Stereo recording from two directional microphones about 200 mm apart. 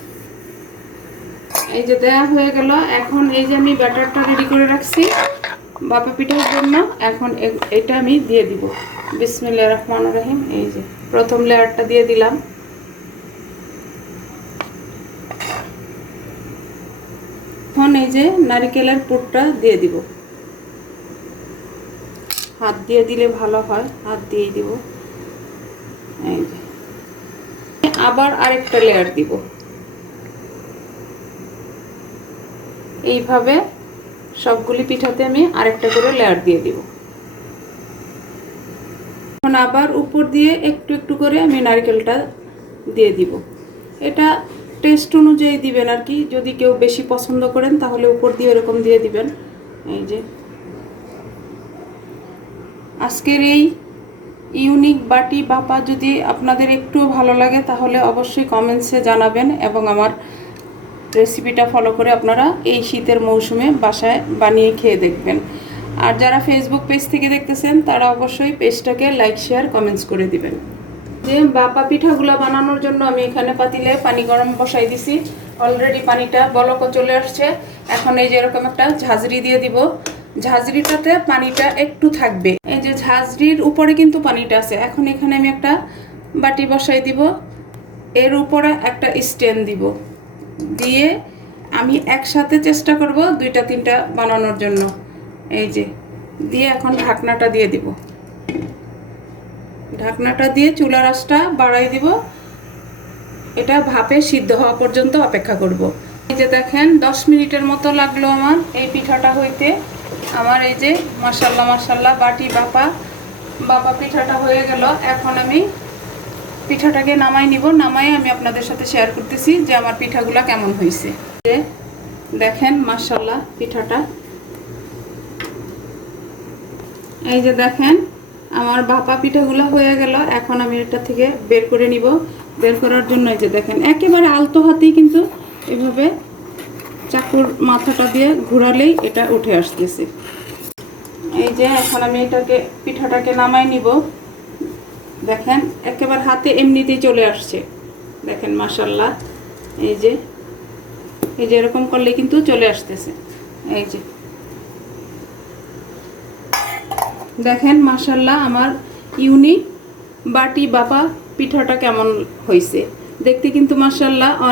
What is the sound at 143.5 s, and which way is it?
A woman's voice, 30° right (ahead or behind).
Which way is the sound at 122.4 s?
55° right (ahead or behind).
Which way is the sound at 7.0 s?
45° right (ahead or behind).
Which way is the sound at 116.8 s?
50° right (ahead or behind).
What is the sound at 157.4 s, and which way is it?
A woman's voice, 45° right (ahead or behind).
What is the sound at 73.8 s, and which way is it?
A woman's voice, 50° right (ahead or behind).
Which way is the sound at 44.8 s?
35° right (ahead or behind).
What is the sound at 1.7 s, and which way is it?
A woman's voice, 45° right (ahead or behind).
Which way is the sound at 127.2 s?
40° right (ahead or behind).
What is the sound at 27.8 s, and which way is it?
Dishes, 35° right (ahead or behind).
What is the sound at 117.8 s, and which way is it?
A woman's voice, 50° right (ahead or behind).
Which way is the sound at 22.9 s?
35° right (ahead or behind).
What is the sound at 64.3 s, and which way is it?
A woman's voice, 40° right (ahead or behind).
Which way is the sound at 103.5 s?
55° right (ahead or behind).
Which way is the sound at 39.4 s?
40° right (ahead or behind).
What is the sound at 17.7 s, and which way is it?
A woman's voice, 40° right (ahead or behind).